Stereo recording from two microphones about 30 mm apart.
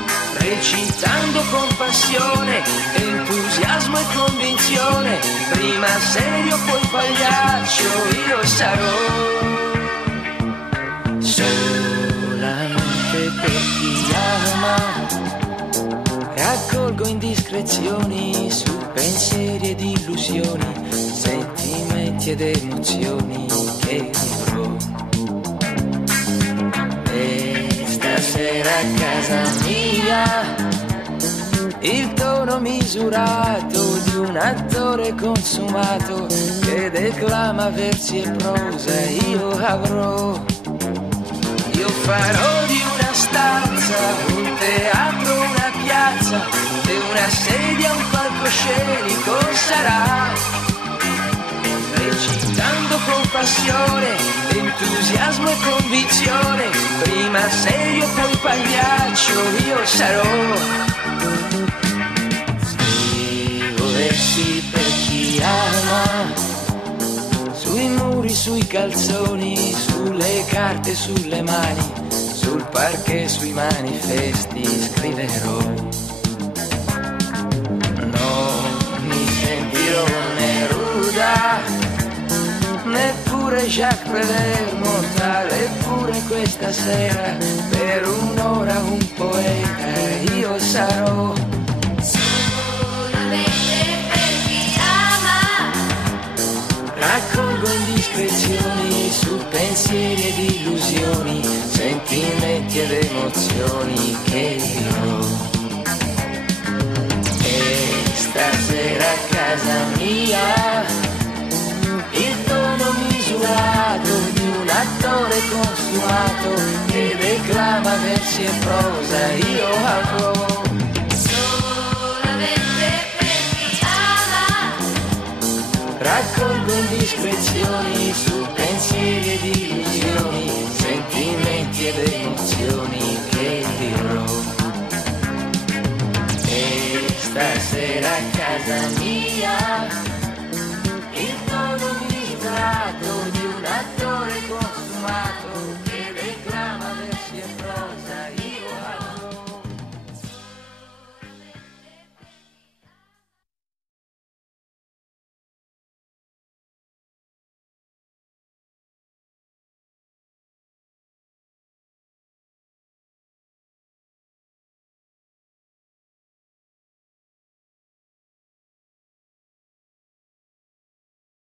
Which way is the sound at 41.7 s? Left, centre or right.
Left.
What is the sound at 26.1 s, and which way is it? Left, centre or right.
Music, left.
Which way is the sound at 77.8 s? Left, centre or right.
Left.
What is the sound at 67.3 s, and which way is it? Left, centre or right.
Music, left.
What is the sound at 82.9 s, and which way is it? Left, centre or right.
Music, left.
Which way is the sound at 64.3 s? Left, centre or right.
Left.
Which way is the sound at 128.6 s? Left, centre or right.
Left.